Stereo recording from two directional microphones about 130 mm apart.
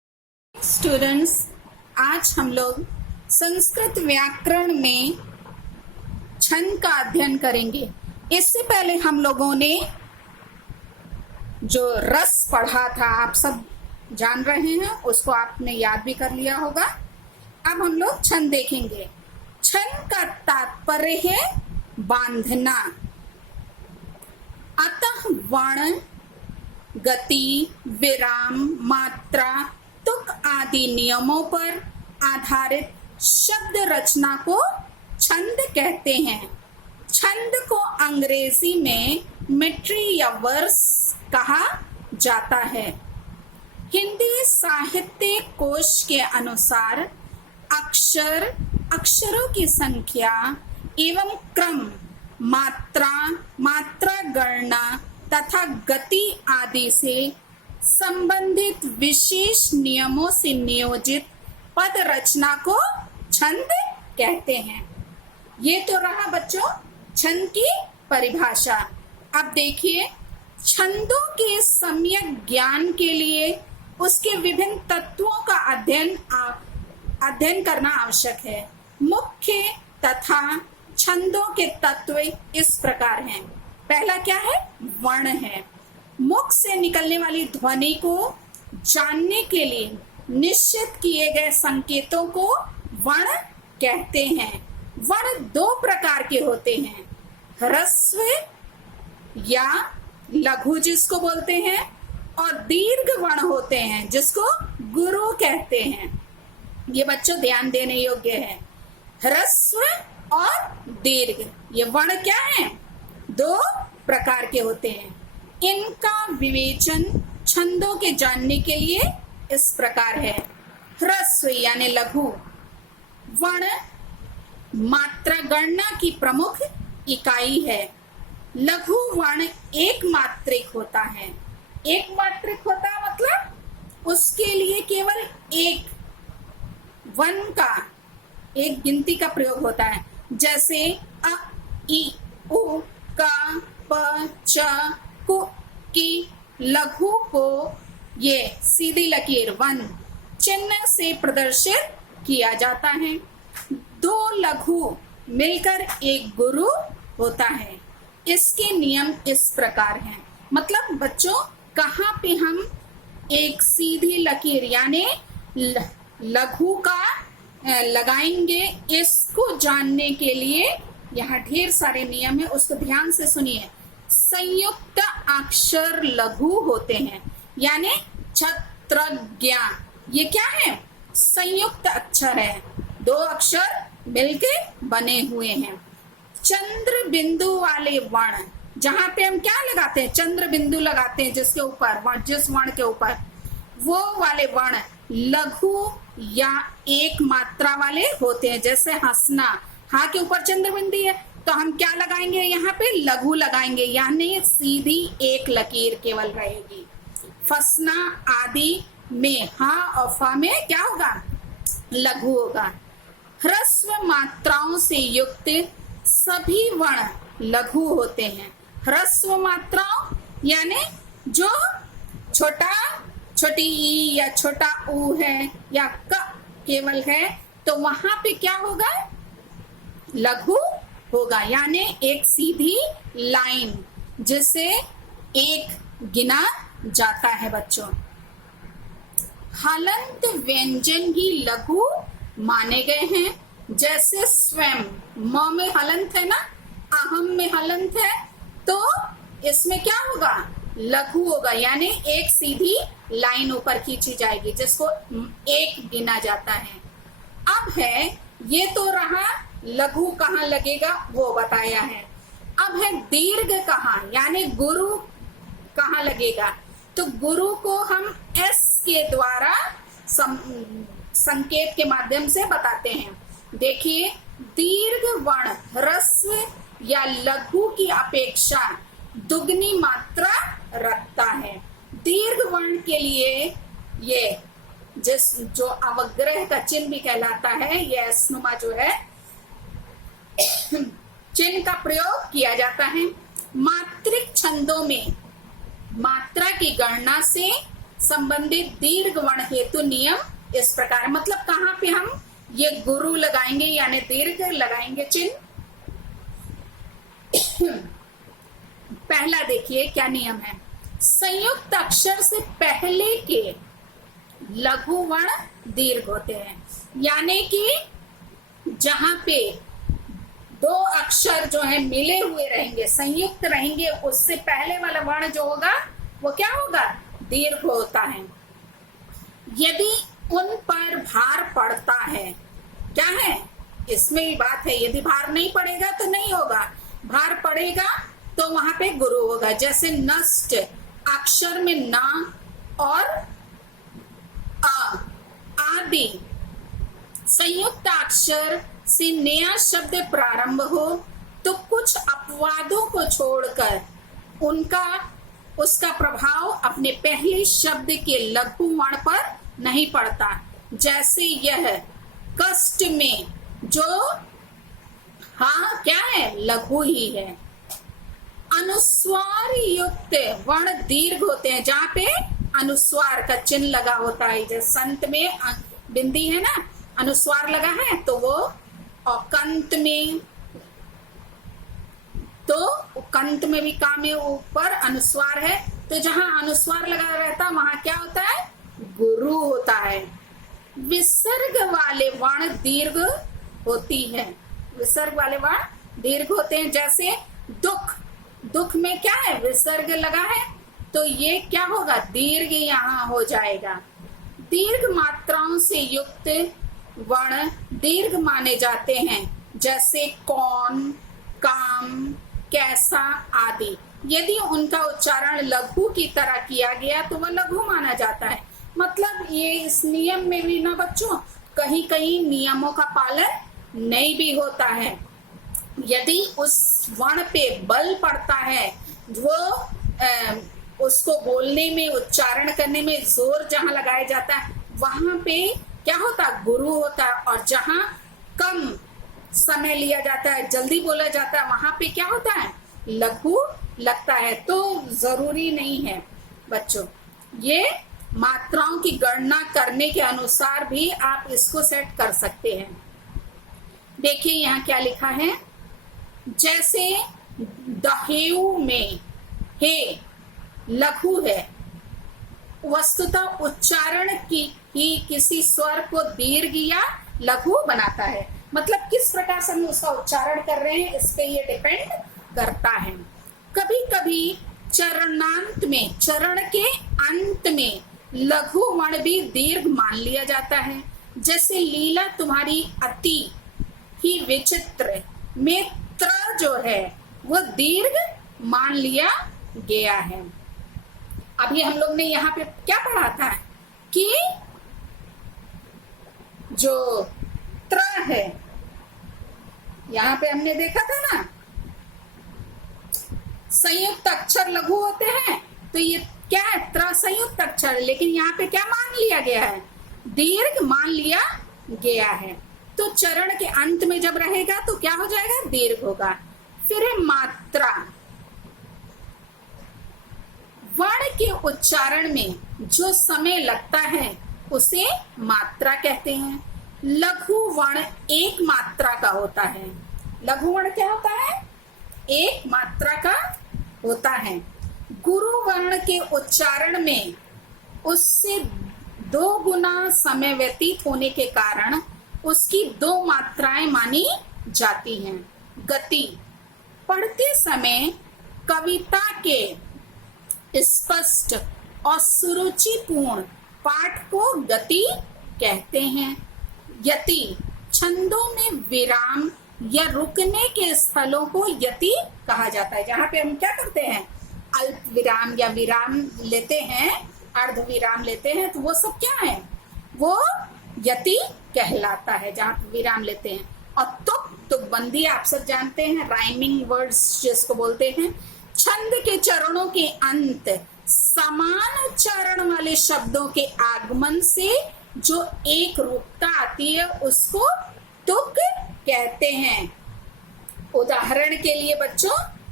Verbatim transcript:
Students, आज हम लोग संस्कृत व्याकरण में छंद का अध्ययन करेंगे। इससे पहले हम लोगों ने जो रस पढ़ा था, आप सब जान रहे हैं, उसको आपने याद भी कर लिया होगा। अब हम लोग छंद देखेंगे। छंद का तात्पर्य है बांधना। अतः वर्ण, गति, विराम, मात्रा, तुक आदि नियमों पर आधारित शब्द रचना को छंद कहते हैं। छंद को अंग्रेजी में मेट्री या वर्स कहा जाता है। हिंदी साहित्य कोश के अनुसार अक्षर, अक्षरों की संख्या एवं क्रम, मात्रा, मात्रा गणना तथा गति आदि से संबंधित विशेष नियमों से नियोजित पद रचना को छंद कहते हैं। ये तो रहा बच्चों छंद की परिभाषा। अब देखिए, छंदों के सम्यक ज्ञान के लिए उसके विभिन्न तत्वों का अध्ययन अध्ययन करना आवश्यक है। मुख्य तथा छंदों के तत्व इस प्रकार हैं। पहला क्या है? वर्ण है। मुख से निकलने वाली ध्वनि को जानने के लिए निश्चित किए गए संकेतों को वर्ण कहते हैं। वर्ण दो प्रकार के होते हैं, ह्रस्व या लघु जिसको बोलते हैं, और दीर्घ वर्ण होते हैं जिसको गुरु कहते हैं। ये बच्चों ध्यान देने योग्य है। ह्रस्व और दीर्घ, ये वर्ण क्या है? दो प्रकार के होते हैं। इनका विवेचन छंदों के जानने के लिए इस प्रकार है। ह्रस्व यानी लघु वर्ण मात्रा गणना की प्रमुख इकाई है। लघु वर्ण एक मात्रिक होता है। एक मात्रिक होता मतलब उसके लिए केवल एक वन का, एक गिनती का प्रयोग होता है। जैसे अ, इ, उ, क, प, च, कु की लघु को ये सीधी लकीर वन चिन्ह से प्रदर्शित किया जाता है। दो लघु मिलकर एक गुरु होता है। इसके नियम इस प्रकार हैं। मतलब बच्चों कहाँ पे हम एक सीधी लकीर यानी लघु का लगाएंगे, इसको जानने के लिए यहाँ ढेर सारे नियम है, उसको ध्यान से सुनिए। संयुक्त अक्षर लघु होते हैं, यानी छत्रज्ञ, ये क्या है? संयुक्त अक्षर है, दो अक्षर मिलके बने हुए हैं। चंद्र बिंदु वाले वर्ण, जहां पे हम क्या लगाते हैं? चंद्र बिंदु लगाते हैं, जिसके ऊपर जिस वर्ण के ऊपर, वो वाले वर्ण लघु या एक मात्रा वाले होते हैं। जैसे हंसना, हाँ के ऊपर चंद्र बिंदु है तो हम क्या लगाएंगे? यहाँ पे लघु लगाएंगे, यानी सीधी एक लकीर केवल रहेगी। फसना आदि में हाँ और फा में क्या होगा? लघु होगा। ह्रस्व मात्राओं से युक्त सभी वर्ण लघु होते हैं। ह्रस्व मात्राओं यानी जो छोटा छोटी ई या छोटा ऊ है या क केवल है, तो वहां पे क्या होगा? लघु होगा, यानी एक सीधी लाइन जिसे एक गिना जाता है बच्चों। हलंत व्यंजन ही लघु माने गए हैं, जैसे स्वयं, म में हलंत है ना, अहम में हलंत है, तो इसमें क्या होगा? लघु होगा, यानी एक सीधी लाइन ऊपर खींची जाएगी जिसको एक गिना जाता है। अब है, ये तो रहा लघु कहाँ लगेगा वो बताया है। अब है दीर्घ कहाँ, यानी गुरु कहाँ लगेगा? तो गुरु को हम एस के द्वारा संकेत के माध्यम से बताते हैं। देखिए, दीर्घ वर्ण ह्रस्व या लघु की अपेक्षा दुगनी मात्रा रखता है। दीर्घ वर्ण के लिए ये जिस जो अवग्रह का चिन्ह भी कहलाता है, ये एसनुमा जो है चिन्ह का प्रयोग किया जाता है। मात्रिक छंदों में मात्रा की गणना से संबंधित दीर्घ वर्ण हेतु नियम इस प्रकार, मतलब कहाँ पे हम ये गुरु लगाएंगे यानी दीर्घ लगाएंगे चिन्ह। पहला देखिए क्या नियम है। संयुक्त अक्षर से पहले के लघु वर्ण दीर्घ होते हैं। यानी कि जहां पे दो अक्षर जो है मिले हुए रहेंगे, संयुक्त रहेंगे, उससे पहले वाला वर्ण जो होगा वो क्या होगा, दीर्घ होता है। यदि उन पर भार पड़ता है, क्या है इसमें भी बात है, यदि भार नहीं पड़ेगा तो नहीं होगा, भार पड़ेगा तो वहां पे गुरु होगा। जैसे नष्ट अक्षर में ना और अ आदि संयुक्त अक्षर से नया शब्द प्रारंभ हो तो कुछ अपवादों को छोड़कर उनका उसका प्रभाव अपने पहले शब्द के लघु वर्ण पर नहीं पड़ता। जैसे यह कष्ट में जो हाँ क्या है, लघु ही है। अनुस्वार युक्त वर्ण दीर्घ होते हैं, जहां पे अनुस्वार का चिन्ह लगा होता है। जैसे संत में बिंदी है ना, अनुस्वार लगा है तो वो, और कंत में तो कंत में भी का में ऊपर अनुस्वार है, तो जहां अनुस्वार लगा रहता वहां क्या होता है, गुरु होता है। विसर्ग वाले वर्ण दीर्घ होती है, विसर्ग वाले वर्ण दीर्घ होते हैं। जैसे दुख, दुख में क्या है, विसर्ग लगा है तो ये क्या होगा, दीर्घ यहाँ हो जाएगा। दीर्घ मात्राओं से युक्त वर्ण दीर्घ माने जाते हैं, जैसे कौन, काम, कैसा आदि। यदि उनका उच्चारण लघु की तरह किया गया तो वह लघु माना जाता है। मतलब ये इस नियम में भी ना बच्चों, कहीं कहीं नियमों का पालन नहीं भी होता है। यदि उस वर्ण पे बल पड़ता है, वो आ, उसको बोलने में, उच्चारण करने में जोर जहां लगाया जाता है वहां पे क्या होता है, गुरु होता है। और जहां कम समय लिया जाता है, जल्दी बोला जाता है, वहां पे क्या होता है, लघु लगता है। तो जरूरी नहीं है बच्चों, ये मात्राओं की गणना करने के अनुसार भी आप इसको सेट कर सकते हैं। देखिए यहाँ क्या लिखा है, जैसे दहेऊ में हे लघु है, वस्तुतः उच्चारण की ही किसी स्वर को दीर्घ या लघु बनाता है। मतलब किस प्रकार से हम उसका उच्चारण कर रहे हैं, इस पे ये डिपेंड करता है। कभी कभी चरणांत में, चरण के अंत में लघु वर्ण भी दीर्घ मान लिया जाता है। जैसे लीला तुम्हारी अति ही विचित्र में त्र जो है वो दीर्घ मान लिया गया है। अभी हम लोग ने यहाँ पे क्या पढ़ा था कि जो त्र है, यहाँ पे हमने देखा था ना, संयुक्त अक्षर लघु होते हैं, तो ये क्या है, त्र संयुक्त अक्षर। लेकिन यहाँ पे क्या मान लिया गया है, दीर्घ मान लिया गया है। तो चरण के अंत में जब रहेगा तो क्या हो जाएगा, दीर्घ होगा। फिर है मात्रा, वर्ण के उच्चारण में जो समय लगता है उसे मात्रा कहते हैं। लघु वर्ण एक मात्रा का होता है। लघु वर्ण क्या होता है, एक मात्रा का होता है। गुरु वर्ण के उच्चारण में उससे दो गुना समय व्यतीत होने के कारण उसकी दो मात्राएं मानी जाती हैं। गति, पढ़ते समय कविता के स्पष्ट और सुरुचिपूर्ण पाठ को गति कहते हैं। यति, छंदों में विराम या रुकने के स्थलों को यति कहा जाता है। जहां पे हम क्या करते हैं, अल्प विराम या विराम लेते हैं, अर्ध विराम लेते हैं, तो वो सब क्या है, वो यति कहलाता है, जहां पे विराम लेते हैं। और तुक, तुकबंदी आप सब जानते हैं, राइमिंग वर्ड्स जिसको बोलते हैं। छंद के चरणों के अंत समान उच्चारण वाले शब्दों के आगमन से जो एक रूपता आती है उसको तुक कहते हैं। उदाहरण के लिए बच्चों,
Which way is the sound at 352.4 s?
45° right (ahead or behind).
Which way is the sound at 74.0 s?
45° right (ahead or behind).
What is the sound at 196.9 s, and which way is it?
A woman's voice, 45° right (ahead or behind).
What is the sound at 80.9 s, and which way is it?
A woman's voice, 55° right (ahead or behind).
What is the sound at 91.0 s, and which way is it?
A woman's voice, 40° right (ahead or behind).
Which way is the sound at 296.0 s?
40° right (ahead or behind).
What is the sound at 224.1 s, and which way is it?
A woman's voice, 45° right (ahead or behind).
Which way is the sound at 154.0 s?
45° right (ahead or behind).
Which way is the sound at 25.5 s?
40° right (ahead or behind).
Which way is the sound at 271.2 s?
45° right (ahead or behind).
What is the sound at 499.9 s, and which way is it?
A woman's voice, 30° right (ahead or behind).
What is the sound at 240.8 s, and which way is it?
Speech, 90° right.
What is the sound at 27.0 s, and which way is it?
A woman's voice, 45° right (ahead or behind).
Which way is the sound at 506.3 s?
35° right (ahead or behind).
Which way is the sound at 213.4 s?
45° right (ahead or behind).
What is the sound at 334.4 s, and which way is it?
Speech, 50° right (ahead or behind).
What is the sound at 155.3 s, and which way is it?
A woman's voice, 45° right (ahead or behind).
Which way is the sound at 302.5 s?
35° right (ahead or behind).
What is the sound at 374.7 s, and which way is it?
A woman's voice, 50° right (ahead or behind).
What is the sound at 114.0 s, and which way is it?
A woman's voice, 40° right (ahead or behind).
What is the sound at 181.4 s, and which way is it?
A woman's voice, 40° right (ahead or behind).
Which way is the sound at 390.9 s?
35° right (ahead or behind).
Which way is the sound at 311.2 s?
35° right (ahead or behind).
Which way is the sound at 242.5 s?
30° right (ahead or behind).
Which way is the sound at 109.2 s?
45° right (ahead or behind).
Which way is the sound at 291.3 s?
30° right (ahead or behind).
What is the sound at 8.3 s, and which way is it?
A woman's voice, 45° right (ahead or behind).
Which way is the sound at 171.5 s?
40° right (ahead or behind).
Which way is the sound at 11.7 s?
50° right (ahead or behind).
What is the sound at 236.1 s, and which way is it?
A woman's voice, 35° right (ahead or behind).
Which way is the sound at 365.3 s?
45° right (ahead or behind).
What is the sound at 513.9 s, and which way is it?
A woman's voice, 40° right (ahead or behind).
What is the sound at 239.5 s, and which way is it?
A woman's voice, 35° right (ahead or behind).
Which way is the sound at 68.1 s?
35° right (ahead or behind).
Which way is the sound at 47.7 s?
45° right (ahead or behind).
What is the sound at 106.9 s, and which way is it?
A woman's voice, 40° right (ahead or behind).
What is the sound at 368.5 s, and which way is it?
A woman's voice, 35° right (ahead or behind).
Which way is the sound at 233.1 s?
40° right (ahead or behind).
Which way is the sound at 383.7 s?
40° right (ahead or behind).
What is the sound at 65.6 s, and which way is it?
Speech, 45° right (ahead or behind).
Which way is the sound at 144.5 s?
40° right (ahead or behind).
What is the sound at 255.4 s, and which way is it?
A woman's voice, 35° right (ahead or behind).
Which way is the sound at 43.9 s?
40° right (ahead or behind).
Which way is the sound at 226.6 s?
45° right (ahead or behind).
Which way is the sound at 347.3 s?
40° right (ahead or behind).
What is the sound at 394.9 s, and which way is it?
A woman's voice, 35° right (ahead or behind).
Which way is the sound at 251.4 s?
35° right (ahead or behind).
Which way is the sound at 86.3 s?
50° right (ahead or behind).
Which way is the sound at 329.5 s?
40° right (ahead or behind).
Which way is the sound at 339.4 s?
45° right (ahead or behind).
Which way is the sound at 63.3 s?
40° right (ahead or behind).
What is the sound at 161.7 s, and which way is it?
A woman's voice, 40° right (ahead or behind).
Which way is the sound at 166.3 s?
45° right (ahead or behind).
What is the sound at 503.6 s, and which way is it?
A woman's voice, 30° right (ahead or behind).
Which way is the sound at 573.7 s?
40° right (ahead or behind).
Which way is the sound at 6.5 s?
35° right (ahead or behind).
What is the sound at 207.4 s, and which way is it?
A woman's voice, 45° right (ahead or behind).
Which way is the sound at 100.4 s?
45° right (ahead or behind).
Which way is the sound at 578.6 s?
50° right (ahead or behind).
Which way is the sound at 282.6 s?
40° right (ahead or behind).